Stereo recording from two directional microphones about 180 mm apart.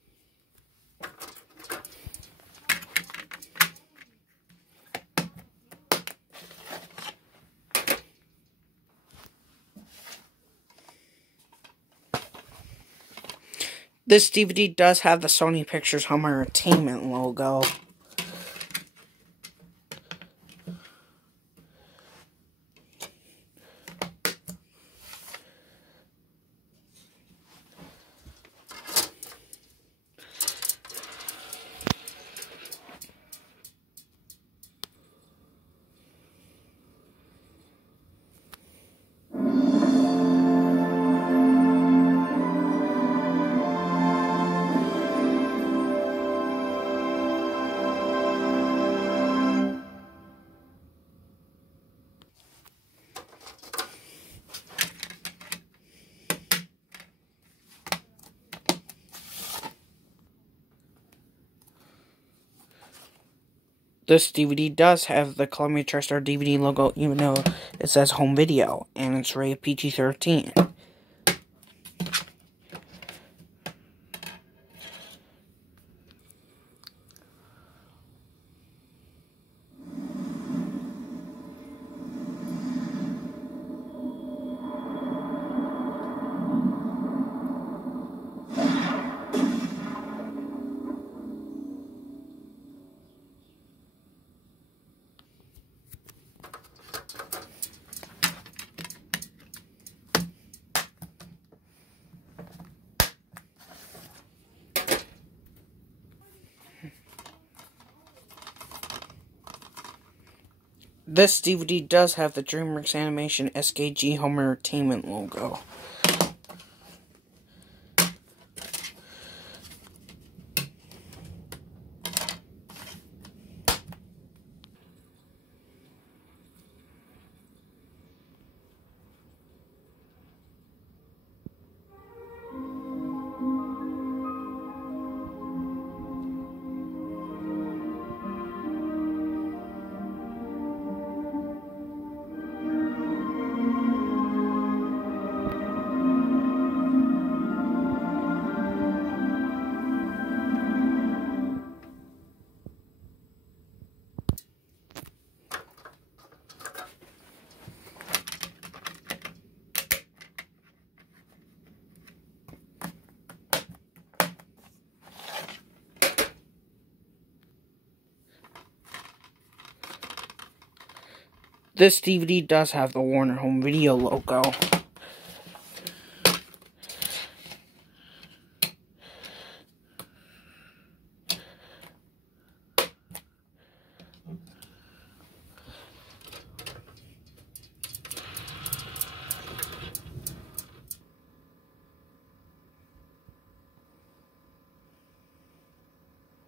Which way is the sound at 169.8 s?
15° right (ahead or behind).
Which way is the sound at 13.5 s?
5° right (ahead or behind).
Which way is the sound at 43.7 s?
5° right (ahead or behind).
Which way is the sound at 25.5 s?
15° right (ahead or behind).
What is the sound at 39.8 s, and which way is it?
Music, 5° right (ahead or behind).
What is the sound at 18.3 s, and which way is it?
Mechanisms, 15° right (ahead or behind).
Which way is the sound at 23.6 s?
15° right (ahead or behind).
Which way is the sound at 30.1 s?
5° right (ahead or behind).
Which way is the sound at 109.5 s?
10° right (ahead or behind).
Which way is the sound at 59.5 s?
20° right (ahead or behind).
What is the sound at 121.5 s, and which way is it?
Typewriter, 25° right (ahead or behind).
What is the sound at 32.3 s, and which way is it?
Vehicle, 55° right (ahead or behind).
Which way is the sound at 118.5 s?
15° right (ahead or behind).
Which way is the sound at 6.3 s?
5° right (ahead or behind).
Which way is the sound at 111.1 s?
10° right (ahead or behind).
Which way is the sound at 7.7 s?
50° right (ahead or behind).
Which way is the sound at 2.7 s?
Centre (ahead or behind).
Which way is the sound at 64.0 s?
Centre (ahead or behind).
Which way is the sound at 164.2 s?
15° right (ahead or behind).